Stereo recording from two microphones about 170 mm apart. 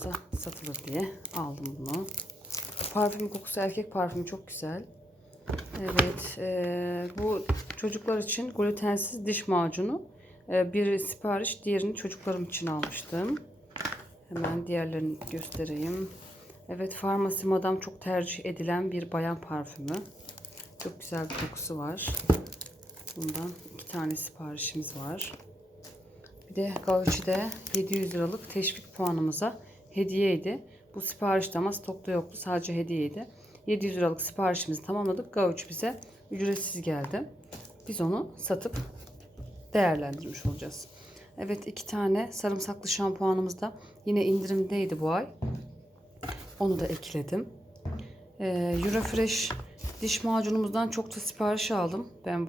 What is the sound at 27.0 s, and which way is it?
Speech, 15° right (ahead or behind).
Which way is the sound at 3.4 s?
10° left (ahead or behind).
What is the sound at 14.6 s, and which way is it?
Speech, 10° left (ahead or behind).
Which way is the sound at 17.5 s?
5° left (ahead or behind).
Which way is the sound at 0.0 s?
15° left (ahead or behind).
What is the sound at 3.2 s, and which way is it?
Speech, 35° left (ahead or behind).